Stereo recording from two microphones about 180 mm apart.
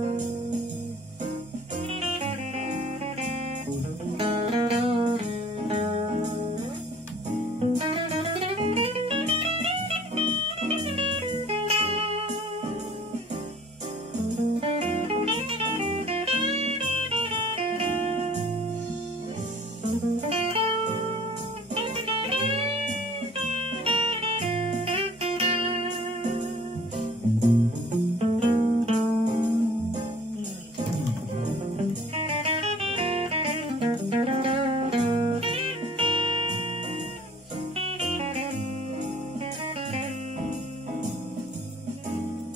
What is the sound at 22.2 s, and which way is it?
Music, 30° right (ahead or behind).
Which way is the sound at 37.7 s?
30° right (ahead or behind).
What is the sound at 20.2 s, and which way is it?
Music, 35° right (ahead or behind).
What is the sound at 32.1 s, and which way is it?
Music, 35° right (ahead or behind).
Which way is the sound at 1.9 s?
30° right (ahead or behind).